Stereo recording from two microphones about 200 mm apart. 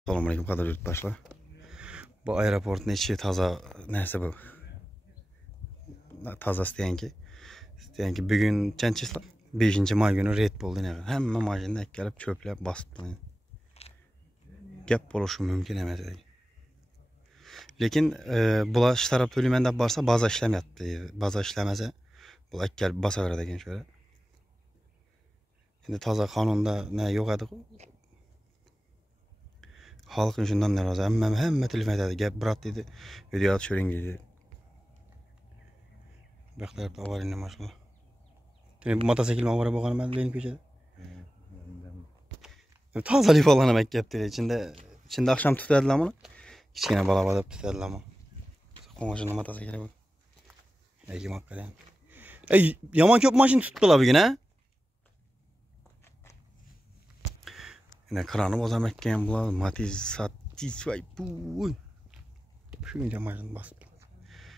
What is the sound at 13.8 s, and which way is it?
Biting, 30° left (ahead or behind).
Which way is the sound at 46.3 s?
5° left (ahead or behind).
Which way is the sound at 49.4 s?
5° left (ahead or behind).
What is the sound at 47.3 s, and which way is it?
Speech, 5° right (ahead or behind).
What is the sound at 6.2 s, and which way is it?
Speech, 10° left (ahead or behind).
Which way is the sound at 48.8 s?
5° left (ahead or behind).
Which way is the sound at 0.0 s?
5° left (ahead or behind).